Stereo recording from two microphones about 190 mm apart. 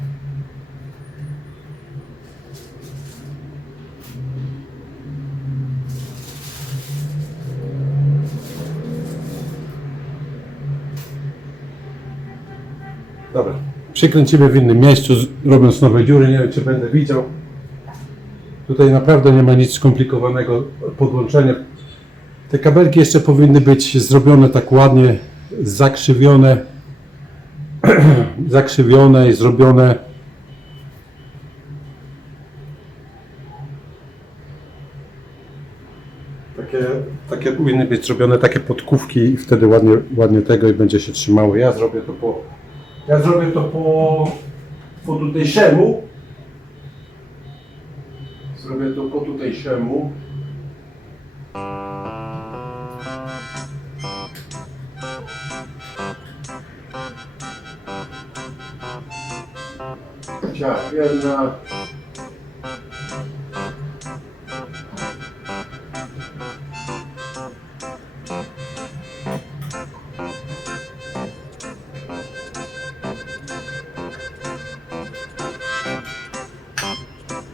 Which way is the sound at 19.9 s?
Centre (ahead or behind).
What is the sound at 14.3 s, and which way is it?
A man's voice, 15° right (ahead or behind).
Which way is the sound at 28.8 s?
30° right (ahead or behind).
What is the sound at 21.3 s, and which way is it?
Speech, 20° right (ahead or behind).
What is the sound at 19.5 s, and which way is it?
Speech, 30° right (ahead or behind).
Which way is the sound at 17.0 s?
15° right (ahead or behind).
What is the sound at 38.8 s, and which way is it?
Speech, 5° left (ahead or behind).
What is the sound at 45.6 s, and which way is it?
A man's voice, centre (ahead or behind).